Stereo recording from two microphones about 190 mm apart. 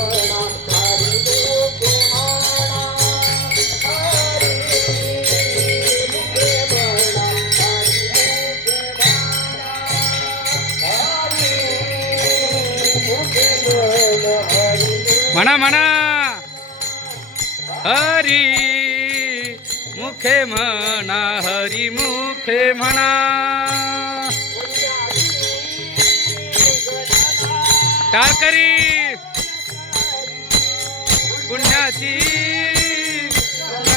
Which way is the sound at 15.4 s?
Centre (ahead or behind).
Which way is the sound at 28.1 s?
Centre (ahead or behind).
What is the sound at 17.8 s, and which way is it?
Music, centre (ahead or behind).